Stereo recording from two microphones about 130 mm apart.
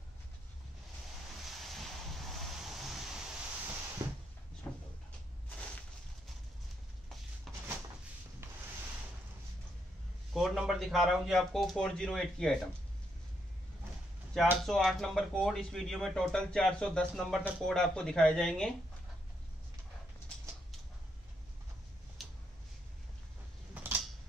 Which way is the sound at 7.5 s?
Centre (ahead or behind).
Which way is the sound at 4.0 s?
35° right (ahead or behind).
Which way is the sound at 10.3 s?
5° right (ahead or behind).